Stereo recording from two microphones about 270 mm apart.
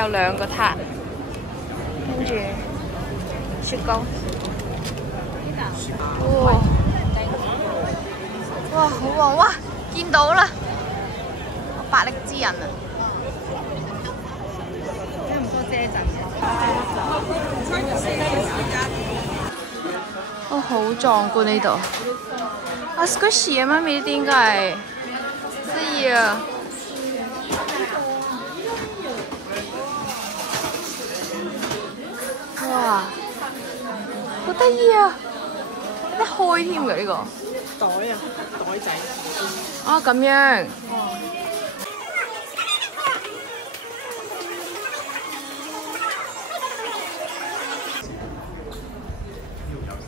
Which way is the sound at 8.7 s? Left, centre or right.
Centre.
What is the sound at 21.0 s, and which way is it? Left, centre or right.
A woman's voice, centre.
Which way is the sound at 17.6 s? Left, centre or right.
Centre.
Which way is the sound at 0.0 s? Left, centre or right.
Centre.